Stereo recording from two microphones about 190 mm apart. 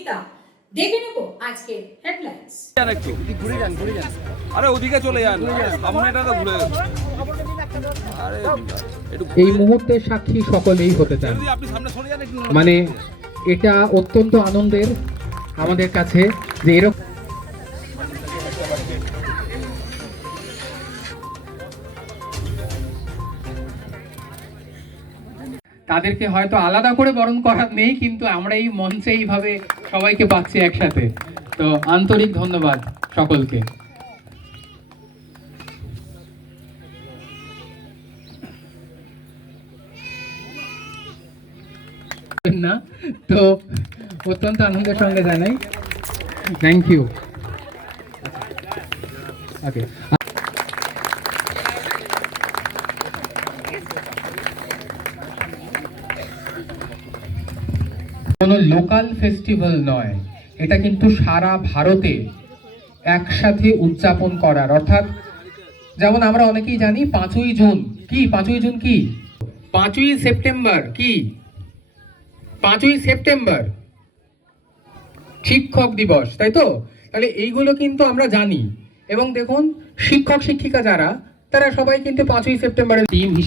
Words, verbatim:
দেখে নেব আজকে হেডলাইন্স। ঘুরে যান ঘুরে যান আরে ওদিকে চলে যান, সামনেটা তো ঘুরে গেছে। আরে এই মুহূর্তে সাক্ষী সকলেই হতে চান, মানে এটা অত্যন্ত আনন্দের আমাদের কাছে যে এরকম তাদেরকে হয়তো আলাদা করে বরণ করার নেই, কিন্তু আমরা এই মঞ্চে এইভাবে সবাইকে পাচ্ছি একসাথে, তো আন্তরিক ধন্যবাদ সকলকে। না তো অত্যন্ত আনন্দের সঙ্গে জানাই থ্যাংক ইউ। ওকে কোনো লোকাল ফেস্টিভ্যাল নয়, এটা কিন্তু সারা ভারতে একসাথে উদযাপন করার, অর্থাৎ যেমন আমরা অনেকেই জানি পাঁচই জুন কি, পাঁচই জুন কি, পাঁচই সেপ্টেম্বর কি, পাঁচই সেপ্টেম্বর শিক্ষক দিবস, তাই তো? তাহলে এইগুলো কিন্তু আমরা জানি, এবং দেখুন শিক্ষক শিক্ষিকা যারা তারা সবাই কিন্তু পাঁচই সেপ্টেম্বরের টিম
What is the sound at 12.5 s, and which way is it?
Speech, 60° left (ahead or behind).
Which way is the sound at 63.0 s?
60° left (ahead or behind).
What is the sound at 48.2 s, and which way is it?
Run, 35° left (ahead or behind).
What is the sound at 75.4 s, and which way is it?
A man's voice, 55° left (ahead or behind).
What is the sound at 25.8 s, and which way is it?
Speech, 20° right (ahead or behind).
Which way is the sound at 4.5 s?
35° right (ahead or behind).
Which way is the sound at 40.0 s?
60° left (ahead or behind).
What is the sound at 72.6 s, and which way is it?
A man's voice, 65° left (ahead or behind).